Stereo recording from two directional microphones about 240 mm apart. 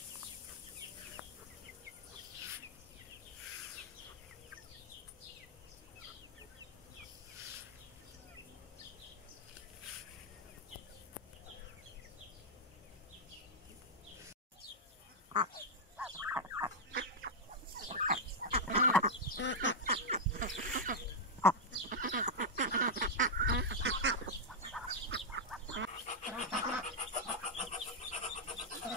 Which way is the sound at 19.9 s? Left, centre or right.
Right.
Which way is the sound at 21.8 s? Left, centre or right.
Right.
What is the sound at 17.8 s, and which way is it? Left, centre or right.
Chicken, right.